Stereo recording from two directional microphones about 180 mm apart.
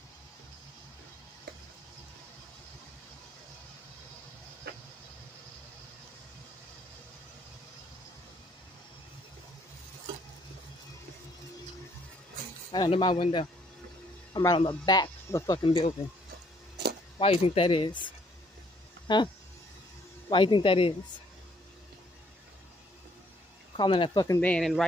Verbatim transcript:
Right under my window. I'm right on the back of the fucking building. Why do you think that is? Huh? Why do you think that is? Calling that fucking van and right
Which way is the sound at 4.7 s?
65° right (ahead or behind).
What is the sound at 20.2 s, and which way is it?
Speech, 25° left (ahead or behind).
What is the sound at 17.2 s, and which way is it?
Speech, 30° left (ahead or behind).